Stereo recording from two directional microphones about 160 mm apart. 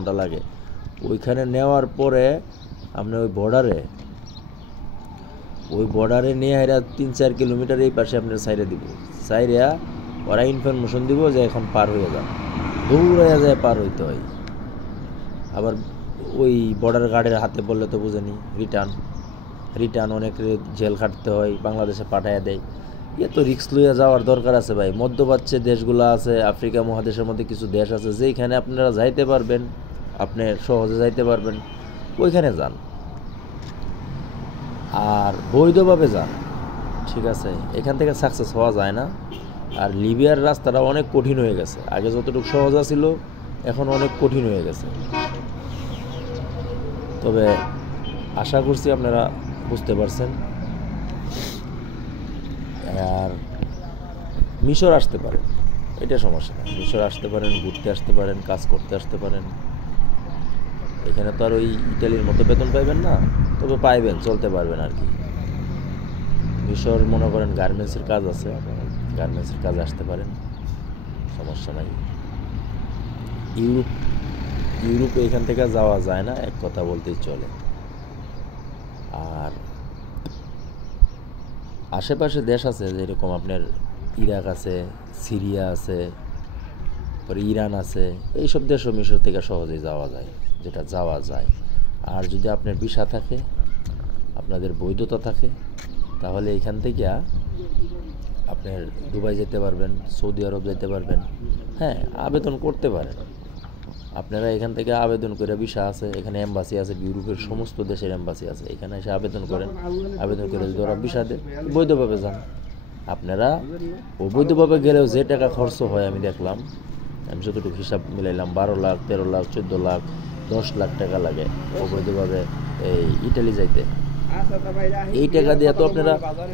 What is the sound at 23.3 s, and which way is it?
Speech, 30° left (ahead or behind).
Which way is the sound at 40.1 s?
20° left (ahead or behind).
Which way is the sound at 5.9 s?
25° left (ahead or behind).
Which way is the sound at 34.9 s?
30° left (ahead or behind).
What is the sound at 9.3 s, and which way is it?
Speech, 25° left (ahead or behind).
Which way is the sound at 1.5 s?
25° left (ahead or behind).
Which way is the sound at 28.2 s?
30° left (ahead or behind).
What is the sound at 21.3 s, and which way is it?
Speech, 30° left (ahead or behind).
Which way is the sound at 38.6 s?
20° left (ahead or behind).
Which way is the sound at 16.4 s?
25° left (ahead or behind).